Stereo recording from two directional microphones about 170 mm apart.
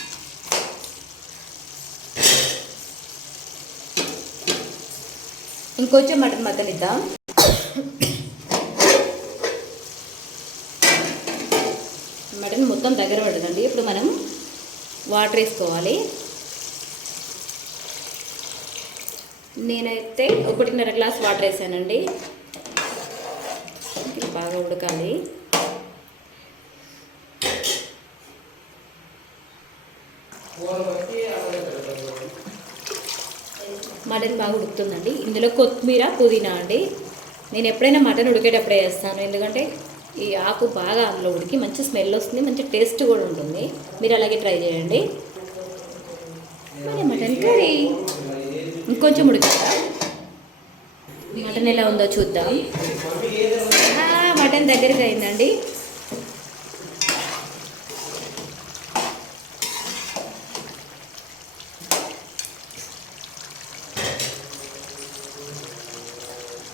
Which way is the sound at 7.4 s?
20° right (ahead or behind).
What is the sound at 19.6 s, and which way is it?
A woman's voice, 50° right (ahead or behind).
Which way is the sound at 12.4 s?
35° right (ahead or behind).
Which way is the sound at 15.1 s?
50° right (ahead or behind).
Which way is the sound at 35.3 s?
40° right (ahead or behind).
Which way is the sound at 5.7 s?
20° right (ahead or behind).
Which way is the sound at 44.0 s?
30° right (ahead or behind).